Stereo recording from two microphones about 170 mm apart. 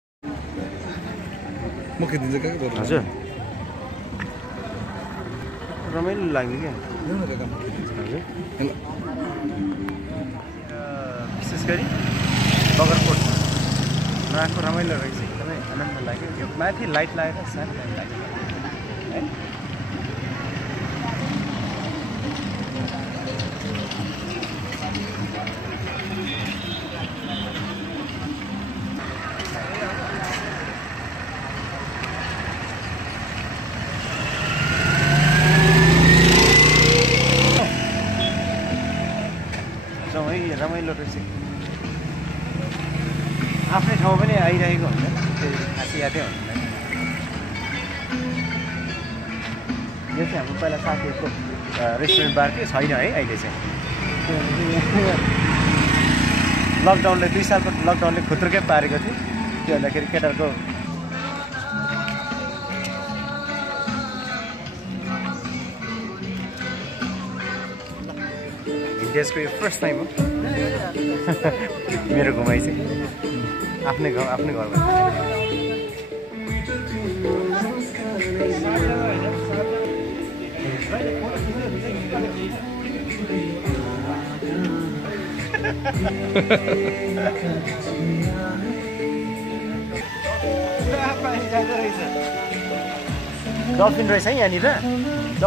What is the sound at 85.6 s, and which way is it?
Speech, centre (ahead or behind).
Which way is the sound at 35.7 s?
25° right (ahead or behind).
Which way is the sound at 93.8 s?
20° left (ahead or behind).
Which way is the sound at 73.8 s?
10° right (ahead or behind).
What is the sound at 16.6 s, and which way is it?
Speech, 15° right (ahead or behind).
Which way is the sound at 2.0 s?
65° right (ahead or behind).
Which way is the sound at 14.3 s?
15° right (ahead or behind).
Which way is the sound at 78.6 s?
35° right (ahead or behind).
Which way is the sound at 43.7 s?
10° right (ahead or behind).